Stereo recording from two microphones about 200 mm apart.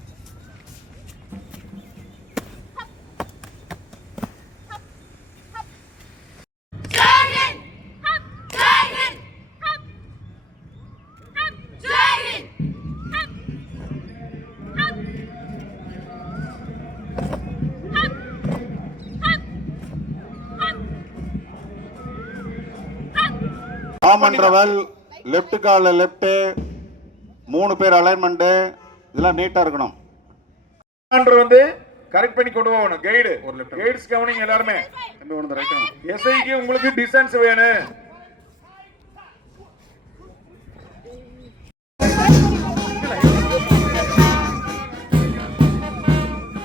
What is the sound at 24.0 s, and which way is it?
A man's voice, 35° right (ahead or behind).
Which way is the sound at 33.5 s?
45° right (ahead or behind).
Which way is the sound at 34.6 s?
35° right (ahead or behind).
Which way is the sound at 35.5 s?
35° right (ahead or behind).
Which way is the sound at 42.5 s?
20° right (ahead or behind).